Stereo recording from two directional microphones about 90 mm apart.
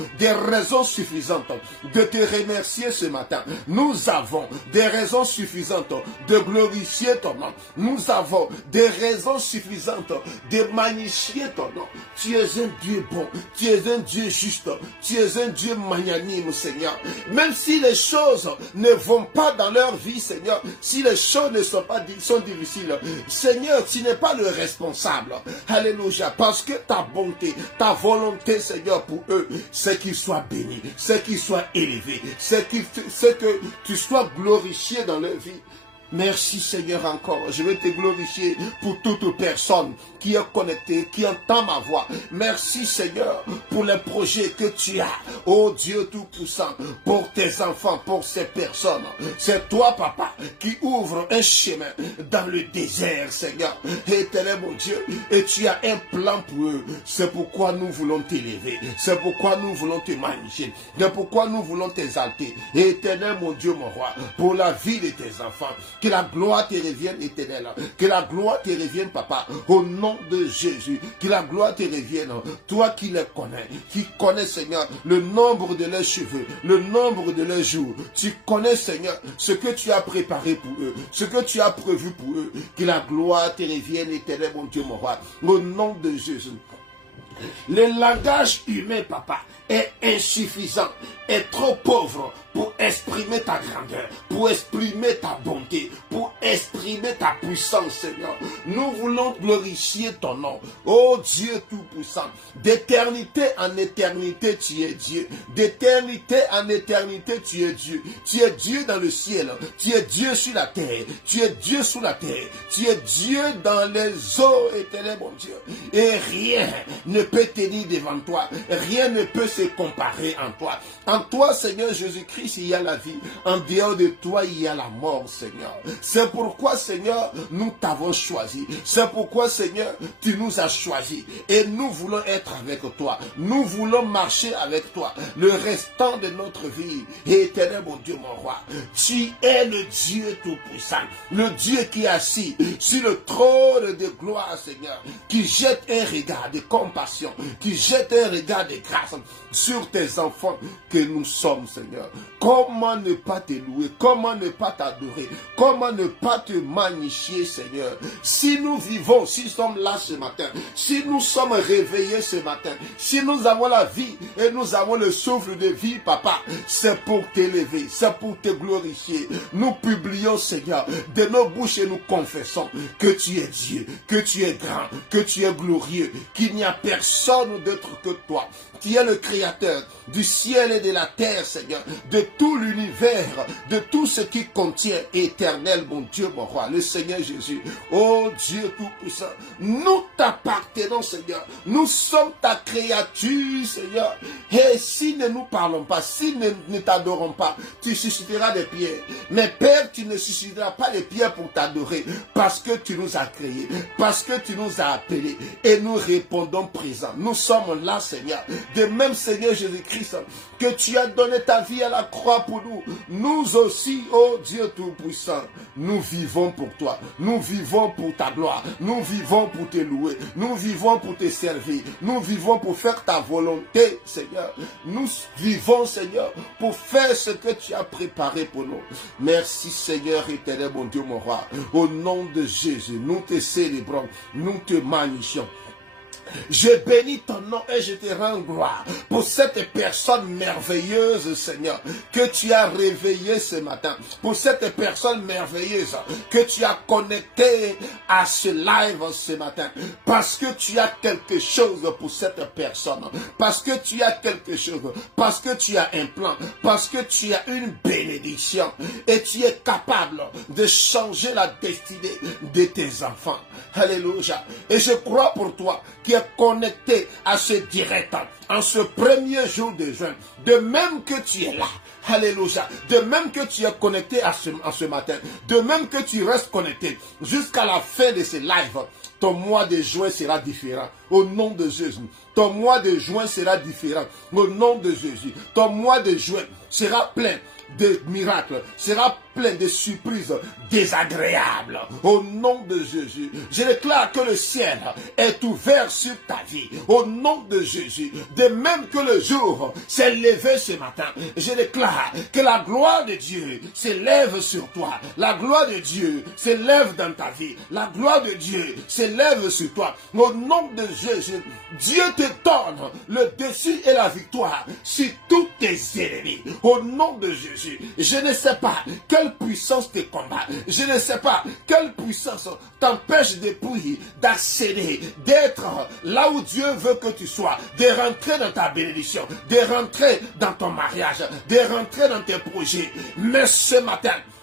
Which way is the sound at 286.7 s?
20° right (ahead or behind).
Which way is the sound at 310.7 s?
25° right (ahead or behind).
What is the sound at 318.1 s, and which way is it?
Speech, 20° right (ahead or behind).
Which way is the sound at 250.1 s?
25° right (ahead or behind).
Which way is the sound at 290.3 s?
45° right (ahead or behind).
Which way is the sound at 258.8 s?
25° right (ahead or behind).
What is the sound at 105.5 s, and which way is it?
Speech, 25° right (ahead or behind).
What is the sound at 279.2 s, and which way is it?
Speech, 20° right (ahead or behind).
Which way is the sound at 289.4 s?
20° right (ahead or behind).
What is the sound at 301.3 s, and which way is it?
Speech, 25° right (ahead or behind).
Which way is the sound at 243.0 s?
25° right (ahead or behind).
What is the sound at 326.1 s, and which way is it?
Speech, 25° right (ahead or behind).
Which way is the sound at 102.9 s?
20° right (ahead or behind).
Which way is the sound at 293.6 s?
25° right (ahead or behind).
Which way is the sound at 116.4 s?
25° right (ahead or behind).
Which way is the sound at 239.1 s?
25° right (ahead or behind).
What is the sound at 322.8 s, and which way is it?
Speech, 20° right (ahead or behind).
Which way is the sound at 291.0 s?
20° right (ahead or behind).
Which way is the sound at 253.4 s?
20° right (ahead or behind).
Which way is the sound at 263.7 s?
25° right (ahead or behind).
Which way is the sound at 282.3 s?
25° right (ahead or behind).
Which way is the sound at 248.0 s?
20° right (ahead or behind).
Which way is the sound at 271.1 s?
30° right (ahead or behind).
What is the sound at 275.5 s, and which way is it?
Speech, 25° right (ahead or behind).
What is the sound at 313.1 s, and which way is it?
Speech, 20° right (ahead or behind).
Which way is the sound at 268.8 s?
25° right (ahead or behind).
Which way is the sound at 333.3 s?
25° right (ahead or behind).